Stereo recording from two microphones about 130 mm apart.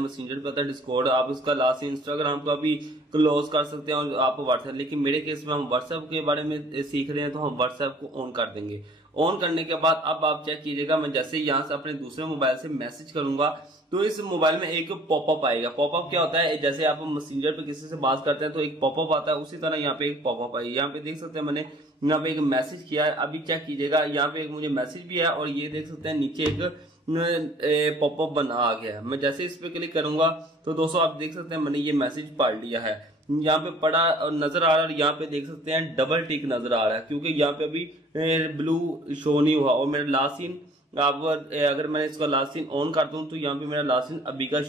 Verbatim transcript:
Messenger पे आता है डिस्कॉर्ड, आप उसका लास्ट इंस्टाग्राम का भी क्लोज कर सकते हैं और आप व्हाट्सएप, लेकिन मेरे केस में हम व्हाट्सएप के बारे में सीख रहे हैं तो हम व्हाट्सएप को ऑन कर देंगे। ऑन करने के बाद अब आप चेक कीजिएगा, मैं जैसे यहाँ से अपने दूसरे मोबाइल से मैसेज करूंगा तो इस मोबाइल में एक पॉपअप आएगा। पॉपअप क्या होता है, जैसे आप मैसेंजर पे किसी से बात करते हैं तो एक पॉपअप आता है, उसी तरह यहाँ पे एक पॉपअप आई। यहाँ पे देख सकते हैं मैंने यहाँ पे एक मैसेज किया है, अभी चेक कीजिएगा यहाँ पे एक मुझे मैसेज भी है और ये देख सकते हैं नीचे एक पॉपअप बना आ गया है। मैं जैसे इस पे क्लिक करूंगा तो दोस्तों आप देख सकते हैं मैंने ये मैसेज पढ़ लिया है, यहाँ पे पढ़ा नजर आ रहा है और यहाँ पे देख सकते हैं डबल टिक नजर आ रहा है क्योंकि यहाँ पे अभी ब्लू शो नहीं हुआ और मेरा लास्ट सीन, आप अगर मैं इसका लास्ट सीन ऑन करता हूँ तो यहाँ पे मेरा लास्ट सीन अभी का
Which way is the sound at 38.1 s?
35° right (ahead or behind).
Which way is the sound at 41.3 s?
40° right (ahead or behind).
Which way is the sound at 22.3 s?
35° right (ahead or behind).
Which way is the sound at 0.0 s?
40° right (ahead or behind).